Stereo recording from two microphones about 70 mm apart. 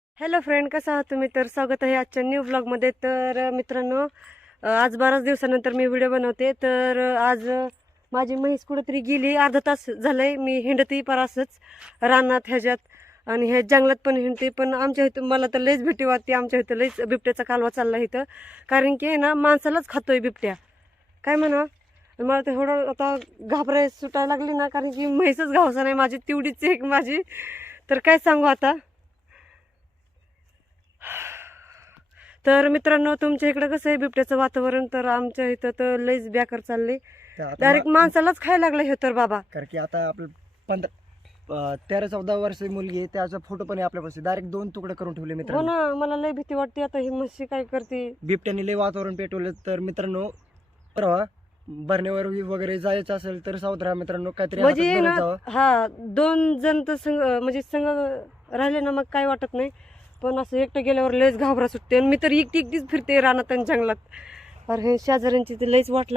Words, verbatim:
Hello friend, कसं आहात तुम्ही? तर स्वागत आहे आजच्या न्यू व्लॉगमध्ये. तर मित्रांनो, आज बऱ्याच दिवसानंतर मी व्हिडिओ बनवते. तर आज माझी म्हैस कुठेतरी गेली, अर्धा तास झालंय मी हिंडती पर असंच रानात ह्याच्यात आणि ह्या जंगलात पण हिंडते. पण आमच्या इथं मला तर लईच भीती वाटते. आमच्या इथं लईच बिबट्याचा कालवा चालला इथं, कारण की ना माणसालाच खातोय बिबट्या, काय म्हणा. मला तर थोडं आता घाबराय सुटायला लागली ना, कारण की म्हैसच घावसा नाही माझी, तेवढीच एक माझी. तर काय सांगू आता. तर मित्रांनो, तुमच्या इकडे कसं आहे बिबट्याचं वातावरण? तर आमच्या इथं तर लईच बेकार चालले, डायरेक्ट माणसालाच खायला लागलं हे. तर बाबा, कारण की आता आपलं पंधरा तेरा चौदा वर्षाची मुलगी आहे, त्याचा फोटो पण आहे आपल्यापासून, डायरेक्ट दोन तुकडे करून ठेवले मित्रांनो. हो ना, मला लई भीती वाटते आता. ही म्हशी काय करते, बिबट्याने लई वातावरण पेटवलं. तर मित्रांनो, परवा भरण्यावर वगैरे जायचं असेल तर सावध राहा मित्रांनो. काहीतरी म्हणजे ना, हा दोन जण तर संग म्हणजे संग राहिले ना मग काय वाटत नाही, पण असं एकटं गेल्यावर लयच घाबरा सुटते. आणि मी तर एकटी एकटीच फिरते रानात आणि जंगलात. अरे हे शेजाऱ्यांची तर लईच वाट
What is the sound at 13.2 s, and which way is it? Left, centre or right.
Speech, right.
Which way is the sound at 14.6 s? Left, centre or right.
Right.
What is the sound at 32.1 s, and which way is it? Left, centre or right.
Speech, centre.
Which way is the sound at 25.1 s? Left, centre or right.
Right.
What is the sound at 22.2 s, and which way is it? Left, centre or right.
Speech, right.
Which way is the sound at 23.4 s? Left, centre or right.
Right.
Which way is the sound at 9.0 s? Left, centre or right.
Right.